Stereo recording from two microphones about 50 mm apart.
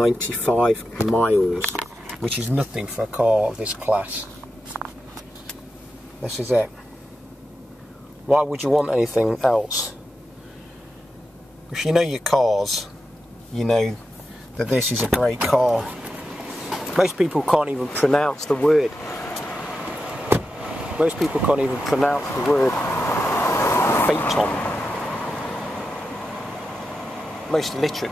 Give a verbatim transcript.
ninety-five miles, which is nothing for a car of this class. This is it. Why would you want anything else? If you know your cars, you know that this is a great car. Most people can't even pronounce the word. Most people can't even pronounce the word phaeton. Most illiterate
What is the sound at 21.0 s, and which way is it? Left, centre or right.
Speech, right.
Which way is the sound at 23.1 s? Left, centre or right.
Left.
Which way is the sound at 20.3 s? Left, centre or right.
Right.